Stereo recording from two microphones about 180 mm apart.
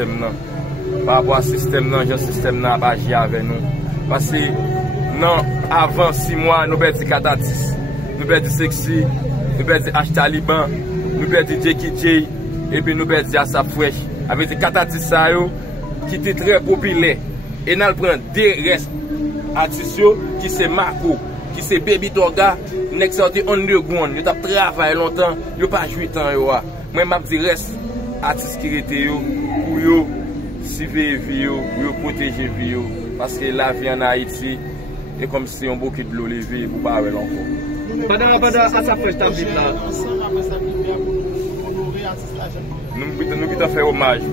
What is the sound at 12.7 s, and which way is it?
A man's voice, 20° right (ahead or behind).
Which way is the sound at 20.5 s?
20° right (ahead or behind).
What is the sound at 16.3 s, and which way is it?
Speech, 15° right (ahead or behind).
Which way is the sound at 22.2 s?
15° right (ahead or behind).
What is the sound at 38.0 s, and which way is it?
Speech, 60° right (ahead or behind).